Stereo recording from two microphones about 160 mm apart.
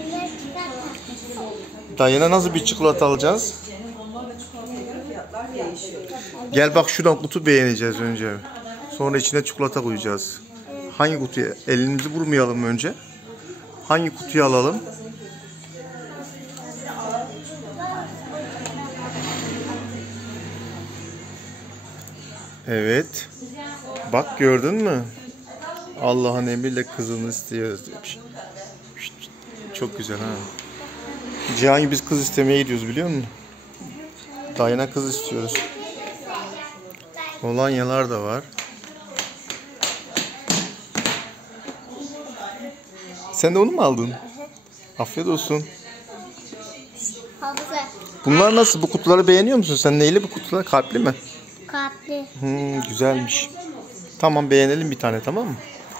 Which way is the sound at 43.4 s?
5° left (ahead or behind).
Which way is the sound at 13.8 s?
15° left (ahead or behind).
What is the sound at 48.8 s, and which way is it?
Speech, 20° left (ahead or behind).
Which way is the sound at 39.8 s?
35° left (ahead or behind).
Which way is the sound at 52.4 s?
Centre (ahead or behind).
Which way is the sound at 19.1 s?
60° left (ahead or behind).